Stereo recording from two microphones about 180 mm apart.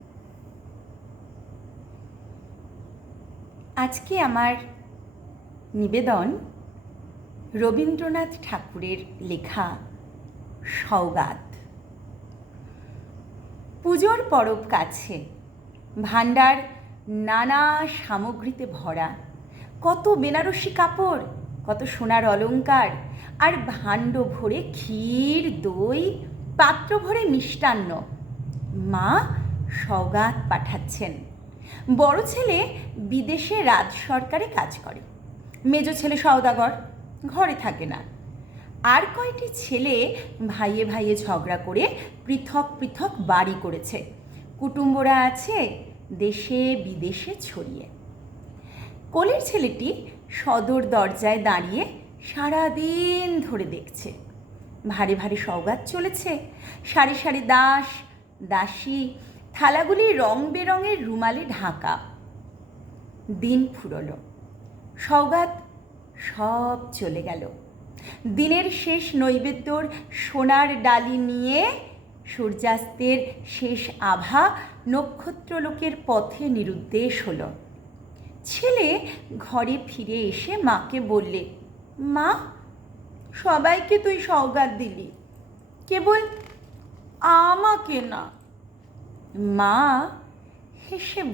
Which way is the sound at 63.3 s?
15° right (ahead or behind).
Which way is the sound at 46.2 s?
10° right (ahead or behind).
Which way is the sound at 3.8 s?
10° right (ahead or behind).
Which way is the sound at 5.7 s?
10° right (ahead or behind).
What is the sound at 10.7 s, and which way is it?
A woman's voice, 10° right (ahead or behind).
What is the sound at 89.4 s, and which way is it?
A woman's voice, 10° right (ahead or behind).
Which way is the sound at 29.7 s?
10° right (ahead or behind).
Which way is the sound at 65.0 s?
10° right (ahead or behind).